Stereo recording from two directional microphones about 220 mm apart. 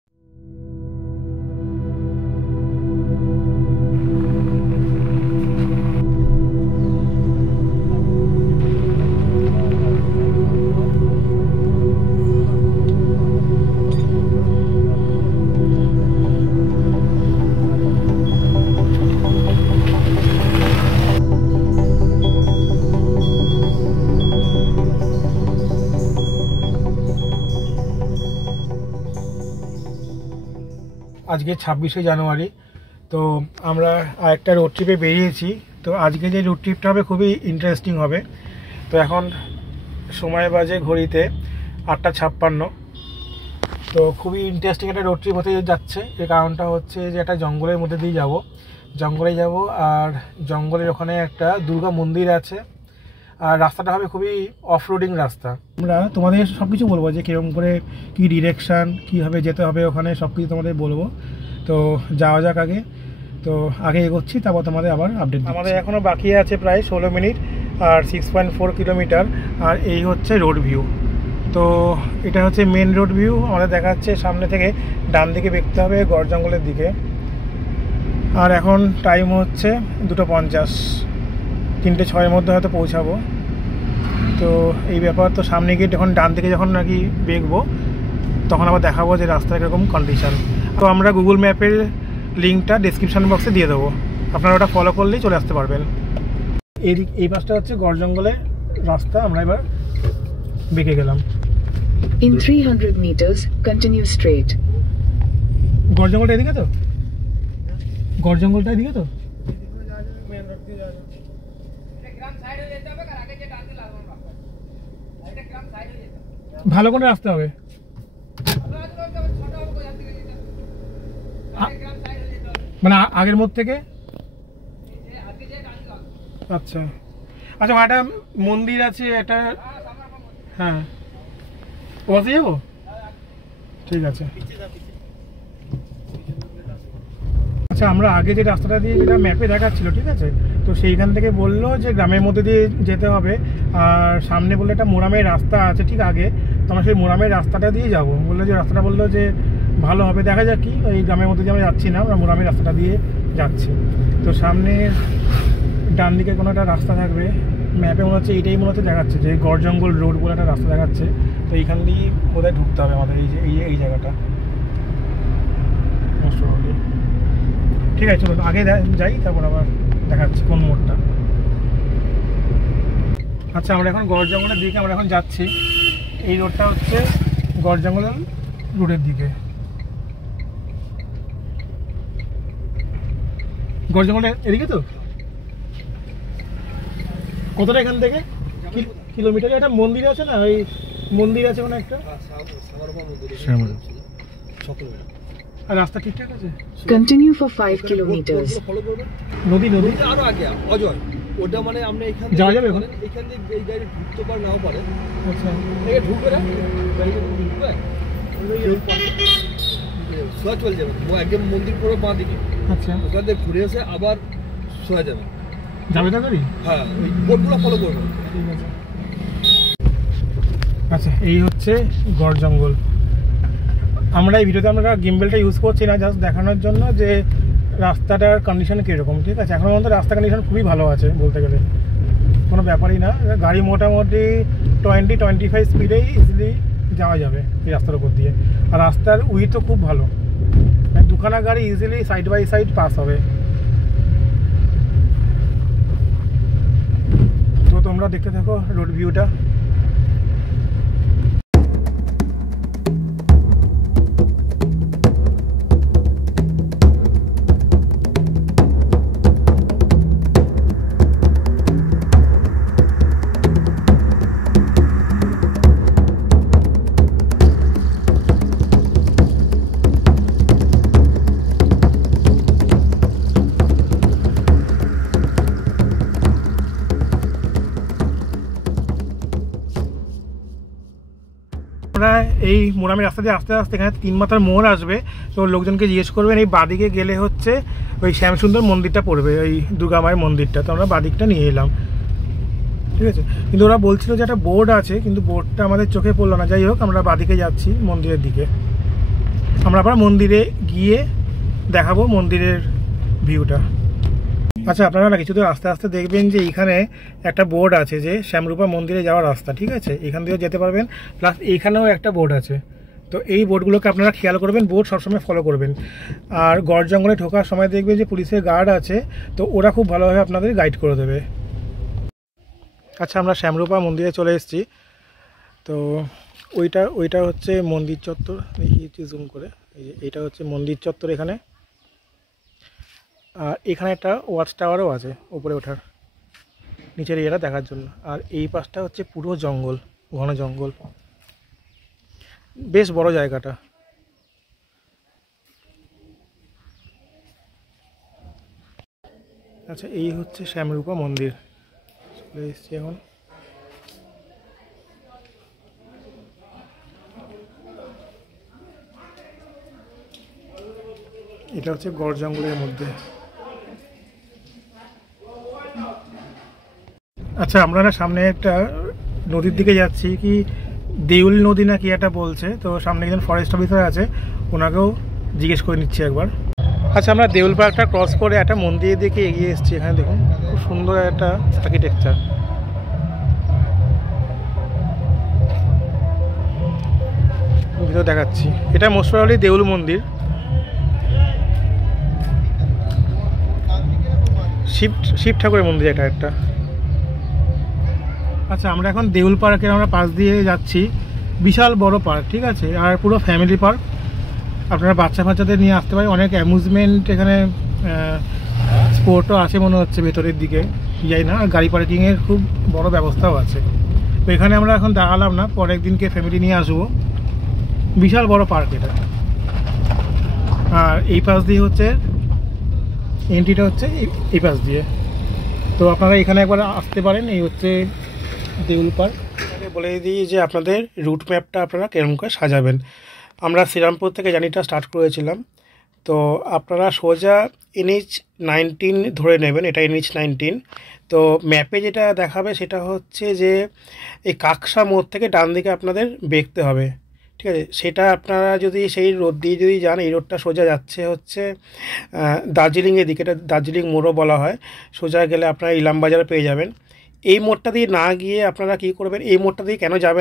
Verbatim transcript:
আজকে ছাব্বিশে জানুয়ারি তো আমরা আরেকটা রোড ট্রিপে বেরিয়েছি। তো আজকে যে রোড ট্রিপটা হবে খুবই ইন্টারেস্টিং হবে। তো এখন সময় বাজে ঘড়িতে আটটা ছাপ্পান্ন। তো খুবই ইন্টারেস্টিং একটা রোড ট্রিপ হতে যাচ্ছে। এর কারণটা হচ্ছে যে একটা জঙ্গলের মধ্যে দিয়ে যাব, জঙ্গলে যাব আর জঙ্গলের ওখানে একটা দুর্গা মন্দির আছে আর রাস্তাটা হবে খুবই অফ রোডিং রাস্তা। আমরা তোমাদের সব কিছু বলবো যে কীরকম করে কী ডিরেকশান, কীভাবে যেতে হবে ওখানে সব কিছু তোমাদের বলবো। তো যাওয়া যাক আগে। তো আগে এগোচ্ছি, তারপর তোমাদের আবার আপডেট। আমাদের এখনও বাকি আছে প্রায় ষোলো মিনিট আর সিক্স পয়েন্ট ফোর কিলোমিটার। আর এই হচ্ছে রোড ভিউ। তো এটা হচ্ছে মেন রোড ভিউ। আমাদের দেখা যাচ্ছে সামনে থেকে ডান দিকে দেখতে হবে গড় জঙ্গলের দিকে। আর এখন টাইম হচ্ছে দুটো পঞ্চাশ, তিনটে ছয়ের মধ্যে হয়তো পৌঁছাবো। তো এই ব্যাপার। তো সামনে গিয়ে যখন ডান দিকে যখন নাকি দেখবো তখন আবার দেখাবো যে রাস্তার কীরকম কন্ডিশান। তো আমরা গুগল ম্যাপের লিঙ্কটা ডিসক্রিপশান বক্সে দিয়ে দেবো, আপনারা ওটা ফলো করলেই চলে আসতে পারবেন। এই এই পাশটা হচ্ছে গড় জঙ্গলের রাস্তা। আমরা এবার বেঁকে গেলাম। In three hundred meters continue straight. গড় জঙ্গলটা এদিকে তো? গড় জঙ্গলটা এদিকে তো? ভালো করে রাস্তা হবে। মানে আগের মোড় থেকে? আচ্ছা আচ্ছা, একটা মন্দির আছে এটা। হ্যাঁ ওখানে যাবো, ঠিক আছে। আচ্ছা, আমরা আগে যে রাস্তাটা দিয়ে যেটা ম্যাপে দেখাচ্ছিল, ঠিক আছে, তো সেইখান থেকে বললো যে গ্রামের মধ্যে দিয়ে যেতে হবে আর সামনে বললো একটা মোরামের রাস্তা আছে ঠিক আগে। তো আমরা সেই মোরামের রাস্তাটা দিয়ে যাবো বললো, যে রাস্তাটা বললো যে ভালো হবে। দেখা যাক কি, ওই গ্রামের মধ্যে দিয়ে আমরা যাচ্ছি না, আমরা মোরামের রাস্তাটা দিয়ে যাচ্ছি। তো সামনে ডান দিকে কোনো একটা রাস্তা থাকবে, ম্যাপে মনে হচ্ছে এইটাই মনে হচ্ছে দেখাচ্ছে যে গড় জঙ্গল রোড বলে একটা রাস্তা দেখাচ্ছে। তো এইখান দিয়েই বোধহয় ঢুকতে হবে আমাদের, এই যে এই এই জায়গাটা। ঠিক আছে, চলো আগে যাই, তারপর আবার দেখাচ্ছি কোন মোড়টা। আচ্ছা, আমরা এখন গড় জঙ্গলের দিকে আমরা এখন যাচ্ছি। এই রোডটা হচ্ছে গড় জঙ্গলের রোডের দিকে। গড় জঙ্গলের এদিকে তো? কতটা এখান থেকে কিলোমিটার? একটা মন্দির আছে না, ওই মন্দির আছে কোনো একটা। আর রাস্তা ঠিকঠাক আছে? Continue for five kilometre. নদী নদী আরো আগে অজয়, ওটা মানে আমরা এখান থেকে যাওয়া যাবে ওখানে। এখান থেকে এই গাড়ি ঢুকতে পার নাও পারে। আচ্ছা, এই ঢুকবে না, গাড়ি ঢুকবে ওই সোজা চলে যাবে একদম মন্দির পুরো বাঁ দিকে। আচ্ছা, ওখান থেকে ঘুরে এসে আবার সোজা যাবে। যাবে না গাড়ি? হ্যাঁ, ওই বোর্ডগুলো ফলো করবে। ঠিক আছে। আচ্ছা, এই হচ্ছে গড় জঙ্গল। আমরা এই ভিডিওতে আমরা গিম্বেলটা ইউজ করছি না, জাস্ট দেখানোর জন্য যে রাস্তাটার কন্ডিশন কীরকম। ঠিক আছে, এখনো পর্যন্ত রাস্তা কন্ডিশন খুবই ভালো আছে বলতে গেলে, কোনো ব্যাপারই না। গাড়ি মোটামুটি টোয়েন্টি টোয়েন্টি ফাইভ স্পিডেই ইজিলি যাওয়া যাবে এই রাস্তার উপর দিয়ে। আর রাস্তার উইথও খুব ভালো, দুখানা গাড়ি easy side by side pass হবে। তো তোমরা দেখতে থাকো রোড ভিউটা। আমরা এই মোরামি রাস্তা দিয়ে আস্তে আস্তে এখানে তিন মাথার মোড় আসবে। তো লোকজনকে জিজ্ঞেস করবেন এই বাদিকে গেলে হচ্ছে ওই শ্যামসুন্দর মন্দিরটা পড়বে, ওই দুর্গা মায়ের মন্দিরটা। তো আমরা বাদিকটা নিয়ে এলাম, ঠিক আছে। কিন্তু ওরা বলছিল যে একটা বোর্ড আছে, কিন্তু বোর্ডটা আমাদের চোখে পড়লো না। যাই হোক, আমরা বাদিকে যাচ্ছি মন্দিরের দিকে। আমরা আবার মন্দিরে গিয়ে দেখাবো মন্দিরের ভিউটা। আচ্ছা, আপনারা না কিছুদূর আস্তে আস্তে দেখবেন যে এইখানে একটা বোর্ড আছে যে শ্যামরূপা মন্দিরে যাওয়ার রাস্তা, ঠিক আছে। এখান দিয়েও যেতে পারবেন, প্লাস এইখানেও একটা বোর্ড আছে। তো এই বোর্ডগুলোকে আপনারা খেয়াল করবেন, বোর্ড সবসময় ফলো করবেন। আর গড় জঙ্গলে ঢোকার সময় দেখবেন যে পুলিশের গার্ড আছে, তো ওরা খুব ভালোভাবে আপনাদের গাইড করে দেবে। আচ্ছা, আমরা শ্যামরূপা মন্দিরে চলে এসেছি। তো ওইটা ওইটা হচ্ছে মন্দির চত্বর, দেখিয়েছি জুম করে। এই যে এইটা হচ্ছে মন্দির চত্বর এখানে। আর এখানে একটা ওয়াচ টাওয়ারও আছে উপরে ওঠার, নিচের এরিয়াটা দেখার জন্য। আর এই পাশটা হচ্ছে পুরো জঙ্গল, ঘন জঙ্গল, বেশ বড় জায়গাটা। আচ্ছা, এই হচ্ছে শ্যামরূপা মন্দির। চলে এসছি এখন। এটা হচ্ছে গড় জঙ্গলের মধ্যে। আচ্ছা, আমরা না সামনে একটা নদীর দিকে যাচ্ছি, কি দেউল নদী না কি একটা বলছে। তো সামনে একজন ফরেস্ট অফিসার আছে, ওনাকেও জিজ্ঞেস করে নিচ্ছি একবার। আচ্ছা, আমরা দেউল পার্কটা ক্রস করে একটা মন্দিরের দিকে এগিয়ে এসেছি। এখানে দেখুন খুব সুন্দর একটা আর্কিটেকচার। ভিতরে দেখাচ্ছি, এটা মোস্ট প্রবাবলি দেউল মন্দির। শিব শিব ঠাকুরের মন্দির এটা একটা। আচ্ছা, আমরা এখন দেউল পার্কের আমরা পাশ দিয়ে যাচ্ছি। বিশাল বড় পার্ক, ঠিক আছে। আর পুরো ফ্যামিলি পার্ক, আপনারা বাচ্চা বাচ্চাদের নিয়ে আসতে পারেন। অনেক অ্যামিউজমেন্ট এখানে স্পোর্টও আছে মনে হচ্ছে ভেতরের দিকে, যাই না। আর গাড়ি পার্কিংয়ের খুব বড় ব্যবস্থাও আছে। তো এখানে আমরা এখন দাঁড়ালাম না, পরের দিনকে ফ্যামিলি নিয়ে আসবো। বিশাল বড় পার্ক এটা। আর এই পাশ দিয়ে হচ্ছে এন্ট্রিটা হচ্ছে এই পাশ দিয়ে। তো আপনারা এখানে একবার আসতে পারেন। এই হচ্ছে দেউল পার্ক। বলে দিই যে আপনাদের রুট ম্যাপটা আপনারা কেরম করে সাজাবেন। আমরা শ্রীরামপুর থেকে জার্নিটা স্টার্ট করেছিলাম। তো আপনারা সোজা এনএইচ নাইনটিন ধরে নেবেন, এটা এনএইচ নাইনটিন। তো ম্যাপে যেটা দেখাবে সেটা হচ্ছে যে এই কাকসা মোড় থেকে ডান দিকে আপনাদের বেঁকতে হবে, ঠিক আছে। সেটা আপনারা যদি সেই রোড দিয়ে যদি যান, এই রোডটা সোজা যাচ্ছে হচ্ছে দার্জিলিংয়ের দিকে, এটা দার্জিলিং মোড়ও বলা হয়। সোজা গেলে আপনারা ইলামবাজার পেয়ে যাবেন। এই মোড়টা দিয়ে না গিয়ে আপনারা কী করবেন, এই মোড়টা দিয়ে কেন যাবেন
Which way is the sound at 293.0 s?
15° left (ahead or behind).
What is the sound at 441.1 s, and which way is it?
Speech, 15° left (ahead or behind).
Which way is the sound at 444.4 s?
15° left (ahead or behind).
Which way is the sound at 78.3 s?
Centre (ahead or behind).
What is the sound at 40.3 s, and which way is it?
Speech, centre (ahead or behind).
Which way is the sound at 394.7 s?
Centre (ahead or behind).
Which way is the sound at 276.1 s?
Centre (ahead or behind).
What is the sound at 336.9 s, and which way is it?
Speech, 5° right (ahead or behind).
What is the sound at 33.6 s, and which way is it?
Speech, 25° left (ahead or behind).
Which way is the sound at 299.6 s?
Centre (ahead or behind).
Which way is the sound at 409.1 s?
5° right (ahead or behind).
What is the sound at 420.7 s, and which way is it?
Speech, 5° left (ahead or behind).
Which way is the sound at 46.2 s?
5° left (ahead or behind).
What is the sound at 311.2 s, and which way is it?
Speech, 40° left (ahead or behind).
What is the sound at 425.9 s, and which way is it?
Speech, 15° right (ahead or behind).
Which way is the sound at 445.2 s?
5° left (ahead or behind).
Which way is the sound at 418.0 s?
Centre (ahead or behind).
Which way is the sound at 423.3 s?
10° right (ahead or behind).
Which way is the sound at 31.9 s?
15° left (ahead or behind).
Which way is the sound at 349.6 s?
Centre (ahead or behind).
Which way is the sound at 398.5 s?
5° right (ahead or behind).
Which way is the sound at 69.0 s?
5° right (ahead or behind).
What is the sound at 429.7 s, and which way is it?
Speech, centre (ahead or behind).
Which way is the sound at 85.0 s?
Centre (ahead or behind).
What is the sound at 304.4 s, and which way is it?
Speech, 5° right (ahead or behind).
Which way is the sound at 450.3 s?
15° left (ahead or behind).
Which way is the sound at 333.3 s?
10° right (ahead or behind).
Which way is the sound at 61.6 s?
Centre (ahead or behind).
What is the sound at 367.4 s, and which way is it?
Speech, 5° left (ahead or behind).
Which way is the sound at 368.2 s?
5° left (ahead or behind).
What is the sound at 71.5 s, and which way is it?
Speech, 5° right (ahead or behind).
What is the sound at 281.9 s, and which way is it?
Speech, 5° left (ahead or behind).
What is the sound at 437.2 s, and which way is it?
Speech, centre (ahead or behind).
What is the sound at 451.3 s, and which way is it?
Speech, 5° left (ahead or behind).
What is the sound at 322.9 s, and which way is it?
Speech, 5° right (ahead or behind).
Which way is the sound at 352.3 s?
Centre (ahead or behind).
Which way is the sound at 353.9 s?
Centre (ahead or behind).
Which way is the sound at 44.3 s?
10° left (ahead or behind).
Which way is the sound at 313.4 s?
5° left (ahead or behind).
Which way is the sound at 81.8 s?
5° left (ahead or behind).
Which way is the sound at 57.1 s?
Centre (ahead or behind).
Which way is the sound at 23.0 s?
Centre (ahead or behind).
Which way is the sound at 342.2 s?
Centre (ahead or behind).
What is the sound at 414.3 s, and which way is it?
Speech, 5° right (ahead or behind).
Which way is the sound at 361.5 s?
Centre (ahead or behind).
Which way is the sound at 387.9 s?
Centre (ahead or behind).